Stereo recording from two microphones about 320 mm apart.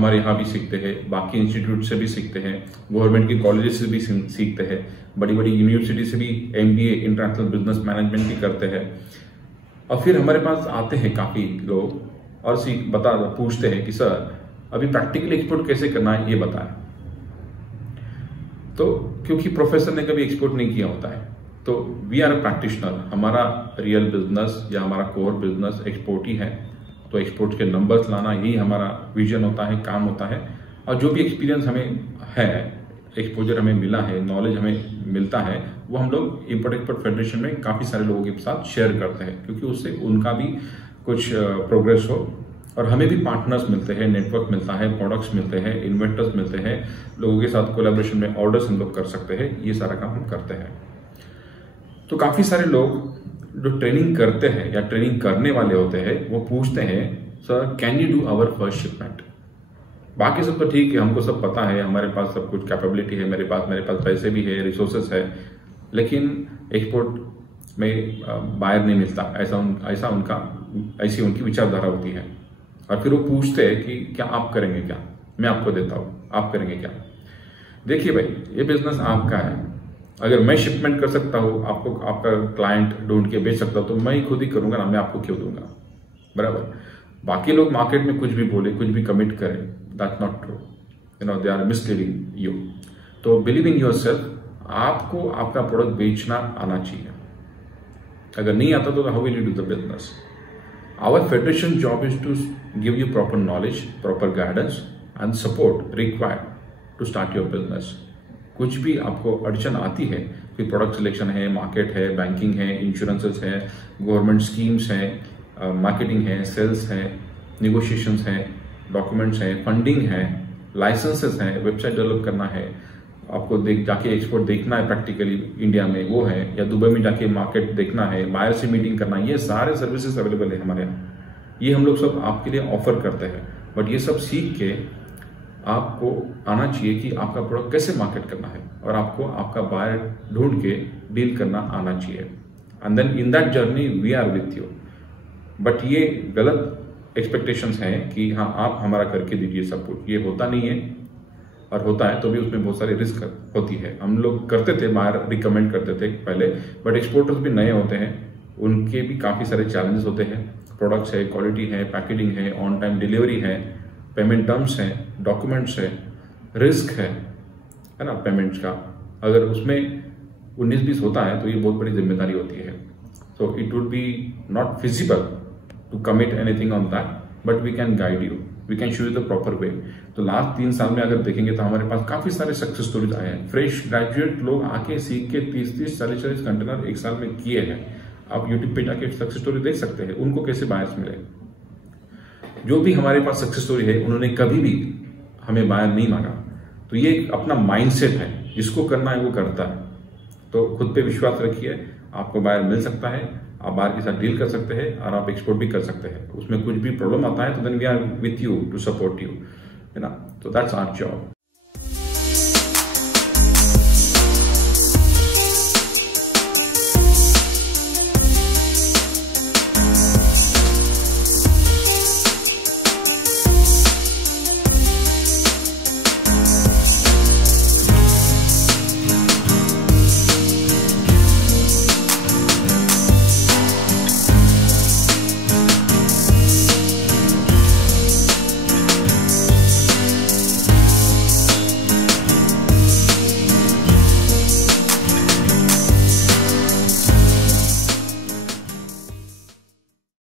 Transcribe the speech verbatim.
हमारे यहाँ भी सीखते हैं, बाकी इंस्टीट्यूट से भी सीखते हैं, गवर्नमेंट के कॉलेजेस से भी सीखते हैं, बड़ी बड़ी यूनिवर्सिटी से भी एमबीए इंटरनेशनल बिजनेस मैनेजमेंट भी करते हैं। और फिर हमारे पास आते हैं काफ़ी लोग और सीख बता पूछते हैं कि सर अभी प्रैक्टिकल एक्सपोर्ट कैसे करना है ये बताएं। तो क्योंकि प्रोफेसर ने कभी एक्सपोर्ट नहीं किया होता है, तो वी आर अ प्रैक्टिशनर, हमारा रियल बिजनेस या हमारा कोर बिजनेस एक्सपोर्ट ही है। तो एक्सपोर्ट के नंबर्स लाना यही हमारा विजन होता है, काम होता है। और जो भी एक्सपीरियंस हमें है, एक्सपोजर हमें मिला है, नॉलेज हमें मिलता है, वो हम लोग इंपोर्ट एक्सपोर्ट फेडरेशन में काफ़ी सारे लोगों के साथ शेयर करते हैं, क्योंकि उससे उनका भी कुछ प्रोग्रेस हो और हमें भी पार्टनर्स मिलते हैं, नेटवर्क मिलता है, प्रोडक्ट्स मिलते हैं, इन्वेस्टर्स मिलते हैं, लोगों के साथ कोलैबोरेशन में ऑर्डर्स हम लोग कर सकते हैं। ये सारा काम हम करते हैं। तो काफ़ी सारे लोग जो ट्रेनिंग करते हैं या ट्रेनिंग करने वाले होते हैं वो पूछते हैं sir can you do our first shipment. बाकी सब तो ठीक है, हमको सब पता है, हमारे पास सब कुछ कैपेबिलिटी है, मेरे पास मेरे पास पैसे भी है, रिसोर्सेस है, लेकिन एक्सपोर्ट में बायर नहीं मिलता, ऐसा उन, ऐसा उनका ऐसी उनकी विचारधारा होती है। और फिर वो पूछते हैं कि क्या आप करेंगे, क्या मैं आपको देता हूँ, आप करेंगे क्या। देखिए भाई, ये बिजनेस आपका है। अगर मैं शिपमेंट कर सकता हूँ, आपको आपका क्लाइंट ढूंढ के बेच सकता हूँ, तो मैं ही खुद ही करूंगा ना, मैं आपको क्यों दूंगा, बराबर। बाकी लोग मार्केट में कुछ भी बोले, कुछ भी कमिट करें, that's not true, you know, they are misleading you. तो बिलीव इन योरसेल्फ, आपको आपका प्रोडक्ट बेचना आना चाहिए। अगर नहीं आता तो how will you do the business. Our federation job is to give you proper knowledge, proper guidance and support required to start your business. कुछ भी आपको अड़चन आती है, फिर प्रोडक्ट सिलेक्शन है, मार्केट है, बैंकिंग है, इंश्योरेंसेस है, गवर्नमेंट स्कीम्स है, मार्केटिंग है, सेल्स है, निगोशिएशंस है, डॉक्यूमेंट्स है, फंडिंग है, लाइसेंसेस है, वेबसाइट डेवलप करना है, आपको देख जाके एक्सपोर्ट देखना है प्रैक्टिकली इंडिया में, वो है, या दुबई में जाके मार्केट देखना है, बायर से मीटिंग करना है, ये सारे सर्विसेज अवेलेबल है हमारे यहाँ। ये हम लोग सब आपके लिए ऑफर करते हैं। बट ये सब सीख के आपको आना चाहिए कि आपका प्रोडक्ट कैसे मार्केट करना है, और आपको आपका बायर ढूंढ के डील करना आना चाहिए। And then in that journey we are with you. But ये गलत एक्सपेक्टेशंस हैं कि हाँ आप हमारा करके दीजिए सब कुछ, ये होता नहीं है, और होता है तो भी उसमें बहुत सारी रिस्क होती है। हम लोग करते थे, बायर रिकमेंड करते थे पहले, बट एक्सपोर्टर्स भी नए होते हैं, उनके भी काफ़ी सारे चैलेंजेस होते हैं। प्रोडक्ट्स है, क्वालिटी है, पैकेजिंग है, ऑन टाइम डिलीवरी है, पेमेंट टर्म्स है, डॉक्यूमेंट्स है, रिस्क है है ना पेमेंट्स का। अगर उसमें उन्नीस बीस होता है तो ये बहुत बड़ी जिम्मेदारी होती है। So it would be not feasible to commit anything on that, but we can guide you, we can show you the proper way. तो लास्ट तीन साल में अगर देखेंगे तो हमारे पास काफी सारे सक्सेस स्टोरीज आए हैं। फ्रेश ग्रेजुएट लोग आके सीख के तीस तीस चालीस चालीस कंटेनर एक साल में किए हैं। आप यूट्यूब पे जाके सक्सेस स्टोरी देख सकते हैं, उनको कैसे बायर्स मिले। जो भी हमारे पास सक्सेस स्टोरी है, उन्होंने कभी भी हमें बायर नहीं मांगा। तो ये अपना माइंडसेट है, जिसको करना है वो करता है। तो खुद पे विश्वास रखिए, आपको बायर मिल सकता है, आप बायर के साथ डील कर सकते हैं, और आप एक्सपोर्ट भी कर सकते हैं। उसमें कुछ भी प्रॉब्लम आता है तो then we are with you to support you, है ना। तो दैट्स आवर जॉब।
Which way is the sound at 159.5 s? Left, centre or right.
Centre.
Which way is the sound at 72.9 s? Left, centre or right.
Centre.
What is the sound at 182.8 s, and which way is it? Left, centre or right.
A man's voice, centre.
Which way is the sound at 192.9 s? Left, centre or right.
Centre.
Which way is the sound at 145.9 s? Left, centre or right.
Centre.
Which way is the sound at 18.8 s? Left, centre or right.
Centre.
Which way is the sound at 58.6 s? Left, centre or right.
Centre.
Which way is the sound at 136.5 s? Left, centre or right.
Centre.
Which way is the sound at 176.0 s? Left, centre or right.
Centre.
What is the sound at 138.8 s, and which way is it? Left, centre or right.
A man's voice, centre.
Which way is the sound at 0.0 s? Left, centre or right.
Centre.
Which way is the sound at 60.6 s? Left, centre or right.
Centre.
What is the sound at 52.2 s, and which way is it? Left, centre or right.
Speech, centre.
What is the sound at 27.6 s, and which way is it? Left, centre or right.
A man's voice, centre.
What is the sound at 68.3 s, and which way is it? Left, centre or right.
A man's voice, centre.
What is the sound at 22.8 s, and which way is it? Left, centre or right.
A man's voice, centre.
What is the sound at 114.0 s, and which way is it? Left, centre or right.
A man's voice, centre.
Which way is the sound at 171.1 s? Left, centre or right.
Centre.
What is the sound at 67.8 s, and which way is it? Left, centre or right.
Speech, centre.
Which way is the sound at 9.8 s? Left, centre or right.
Centre.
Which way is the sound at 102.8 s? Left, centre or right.
Centre.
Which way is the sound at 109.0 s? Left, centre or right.
Centre.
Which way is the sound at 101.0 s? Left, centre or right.
Centre.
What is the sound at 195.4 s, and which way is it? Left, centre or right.
A man's voice, centre.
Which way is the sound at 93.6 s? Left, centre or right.
Centre.